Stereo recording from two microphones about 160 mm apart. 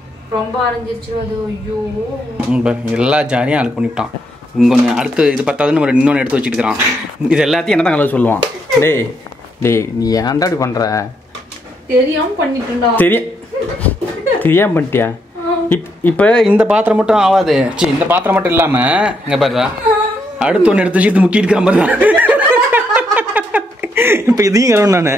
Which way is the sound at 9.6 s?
15° left (ahead or behind).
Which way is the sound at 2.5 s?
5° right (ahead or behind).